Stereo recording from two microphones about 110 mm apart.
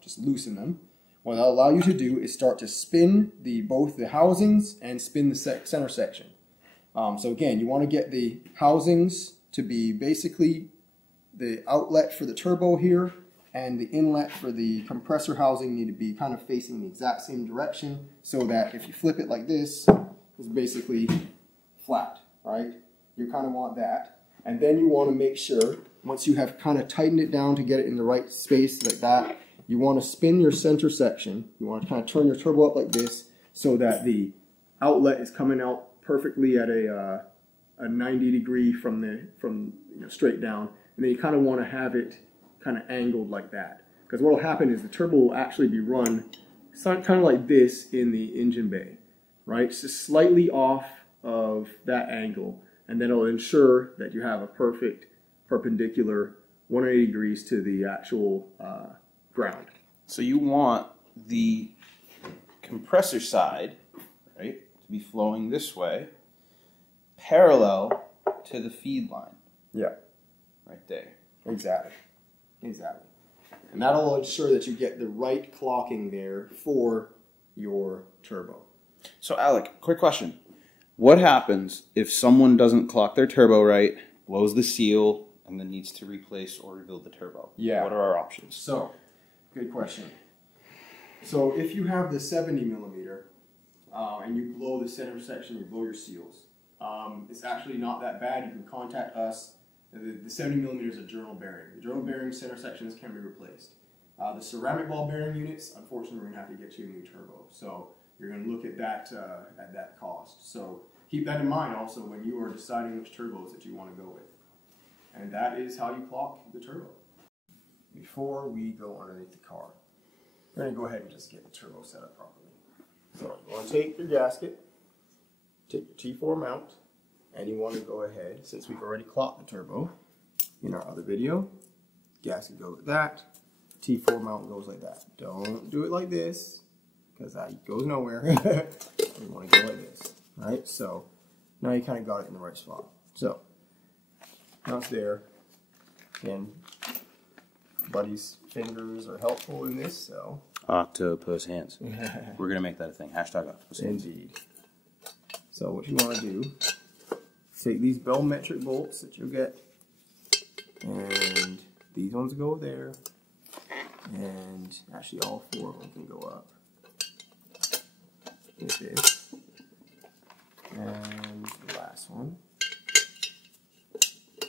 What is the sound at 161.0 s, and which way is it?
Speech, 5° left (ahead or behind).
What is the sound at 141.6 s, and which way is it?
Speech, 20° right (ahead or behind).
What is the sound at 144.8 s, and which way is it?
Speech, 15° right (ahead or behind).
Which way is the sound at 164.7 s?
20° right (ahead or behind).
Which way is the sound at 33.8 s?
20° right (ahead or behind).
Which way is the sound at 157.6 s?
20° right (ahead or behind).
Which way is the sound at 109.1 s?
Centre (ahead or behind).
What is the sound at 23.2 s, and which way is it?
Speech, 5° right (ahead or behind).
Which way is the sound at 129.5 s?
Centre (ahead or behind).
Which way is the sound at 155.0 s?
Centre (ahead or behind).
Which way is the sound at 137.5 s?
5° right (ahead or behind).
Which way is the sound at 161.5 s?
20° right (ahead or behind).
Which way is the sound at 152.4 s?
5° right (ahead or behind).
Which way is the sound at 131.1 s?
20° right (ahead or behind).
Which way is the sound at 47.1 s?
15° right (ahead or behind).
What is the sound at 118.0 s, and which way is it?
Speech, centre (ahead or behind).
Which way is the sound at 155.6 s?
15° right (ahead or behind).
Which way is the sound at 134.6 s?
20° right (ahead or behind).